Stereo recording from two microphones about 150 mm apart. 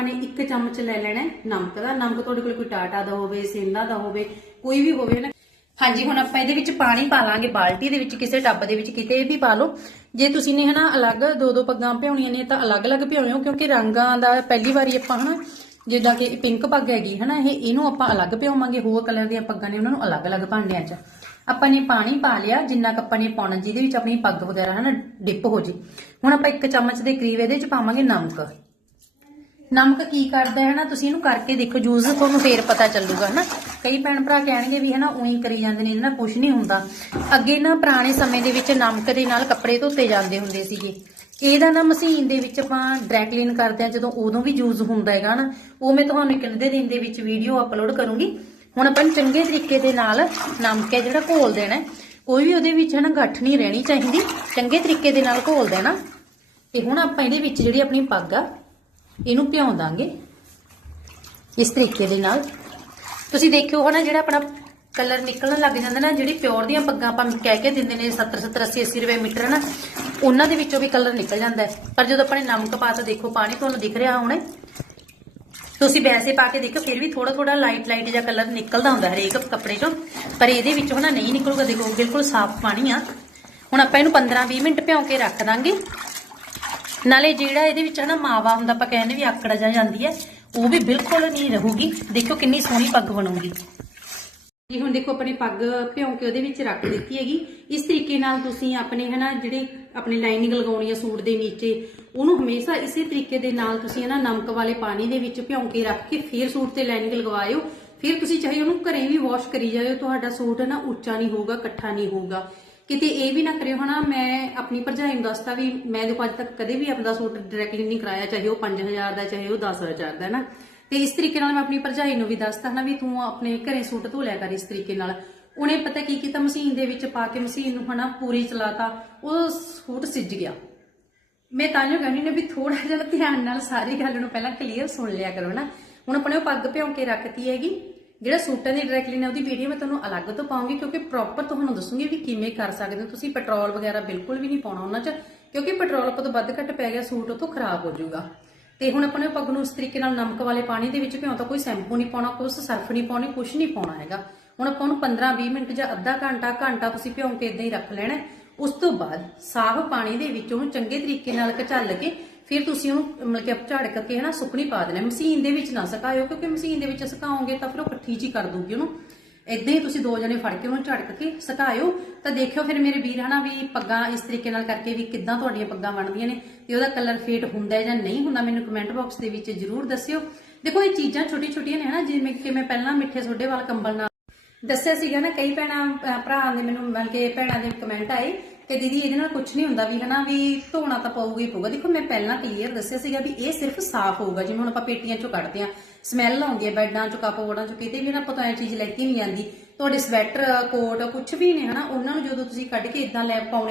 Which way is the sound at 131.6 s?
Centre (ahead or behind).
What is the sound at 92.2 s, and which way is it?
A woman's voice, 15° right (ahead or behind).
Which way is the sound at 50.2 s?
Centre (ahead or behind).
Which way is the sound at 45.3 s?
15° right (ahead or behind).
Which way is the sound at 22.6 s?
20° right (ahead or behind).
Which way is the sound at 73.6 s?
5° right (ahead or behind).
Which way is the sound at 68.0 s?
10° right (ahead or behind).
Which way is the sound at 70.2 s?
10° right (ahead or behind).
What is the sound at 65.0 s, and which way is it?
A woman's voice, 15° right (ahead or behind).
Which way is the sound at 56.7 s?
25° right (ahead or behind).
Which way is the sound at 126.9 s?
Centre (ahead or behind).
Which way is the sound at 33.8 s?
15° right (ahead or behind).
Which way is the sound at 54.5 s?
5° right (ahead or behind).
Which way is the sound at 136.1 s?
Centre (ahead or behind).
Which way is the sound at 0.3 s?
15° left (ahead or behind).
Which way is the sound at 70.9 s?
20° right (ahead or behind).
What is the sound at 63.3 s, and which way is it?
Speech, 10° right (ahead or behind).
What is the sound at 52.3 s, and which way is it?
A woman's voice, 15° right (ahead or behind).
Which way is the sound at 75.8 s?
10° right (ahead or behind).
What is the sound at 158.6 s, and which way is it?
A woman's voice, centre (ahead or behind).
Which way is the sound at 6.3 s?
20° right (ahead or behind).